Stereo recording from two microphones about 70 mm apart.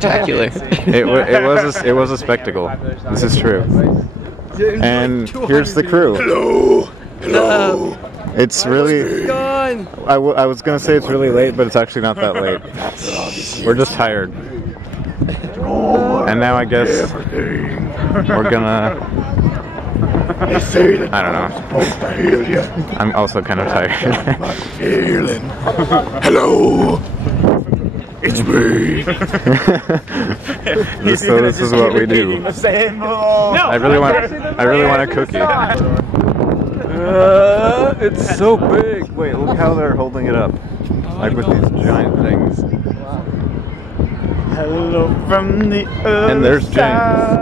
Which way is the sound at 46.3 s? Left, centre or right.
Centre.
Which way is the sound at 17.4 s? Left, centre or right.
Left.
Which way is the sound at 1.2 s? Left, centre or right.
Centre.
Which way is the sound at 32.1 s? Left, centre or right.
Right.